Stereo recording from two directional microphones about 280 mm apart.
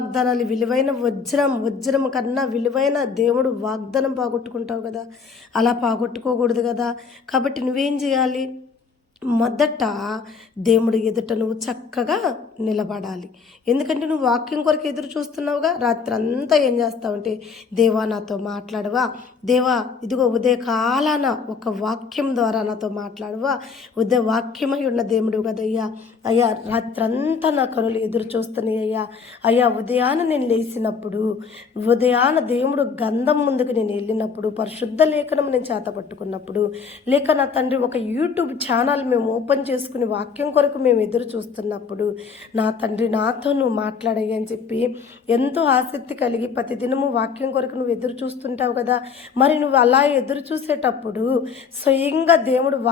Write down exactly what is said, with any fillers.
వాగ్దానాలు విలువైన వజ్రం వజ్రం కన్నా విలువైన దేవుడు వాగ్దానం పోగొట్టుకుంటావు కదా, అలా పోగొట్టుకోకూడదు కదా. కాబట్టి నువ్వేం చేయాలి, మొదట దేవుడు ఎదుట నువ్వు చక్కగా నిలబడాలి. ఎందుకంటే నువ్వు వాక్యం కొరకు ఎదురు చూస్తున్నావుగా. రాత్రి అంతా ఏం చేస్తావంటే, దేవా నాతో మాట్లాడవా, దేవా ఇదిగో ఉదయ కాలాన ఒక వాక్యం ద్వారా నాతో మాట్లాడవా, ఉదయ వాక్యమై ఉన్న దేవుడు కదయ్యా, అయ్యా రాత్రంతా నా కనులు ఎదురు చూస్తున్నాయి అయ్యా, అయ్యా ఉదయాన నేను లేచినప్పుడు, ఉదయాన దేవుడు గంధం ముందుకు నేను వెళ్ళినప్పుడు, పరిశుద్ధ లేఖనం నేను చేత పట్టుకున్నప్పుడు, లేక నా తండ్రి ఒక యూట్యూబ్ ఛానల్ మేము ఓపెన్ చేసుకుని వాక్యం కొరకు మేము ఎదురు చూస్తున్నప్పుడు, నా తండ్రి నాతో నువ్వు మాట్లాడయ్యా అని చెప్పి ఎంతో ఆసక్తి కలిగి ప్రతి దినము వాక్యం కొరకు నువ్వు ఎదురు చూస్తుంటావు కదా. మరి నువ్వు అలా ఎదురు చూసేటప్పుడు స్వయంగా దేవుడు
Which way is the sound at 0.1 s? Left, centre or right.
Centre.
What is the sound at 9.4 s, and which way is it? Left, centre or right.
A woman's voice, centre.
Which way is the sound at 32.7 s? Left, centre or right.
Centre.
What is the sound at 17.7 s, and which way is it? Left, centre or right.
A woman's voice, centre.